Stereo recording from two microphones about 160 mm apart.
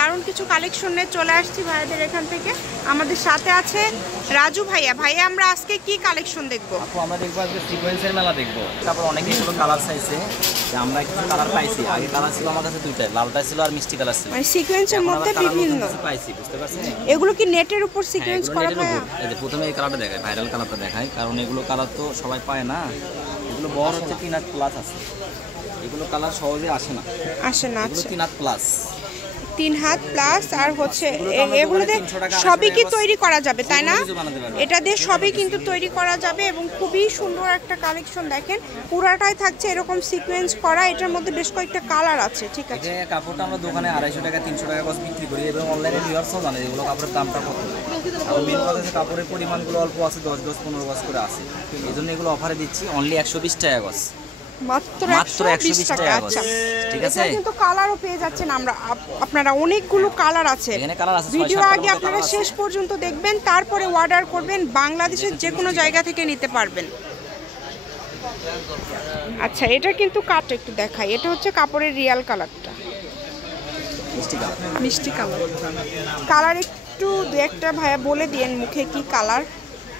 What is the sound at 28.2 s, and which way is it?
Speech, 20° right (ahead or behind).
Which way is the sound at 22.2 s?
20° right (ahead or behind).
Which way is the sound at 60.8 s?
30° right (ahead or behind).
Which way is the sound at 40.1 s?
5° left (ahead or behind).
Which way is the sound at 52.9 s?
35° right (ahead or behind).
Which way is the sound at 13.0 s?
25° right (ahead or behind).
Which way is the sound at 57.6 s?
10° right (ahead or behind).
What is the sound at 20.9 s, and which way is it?
Speech, 35° right (ahead or behind).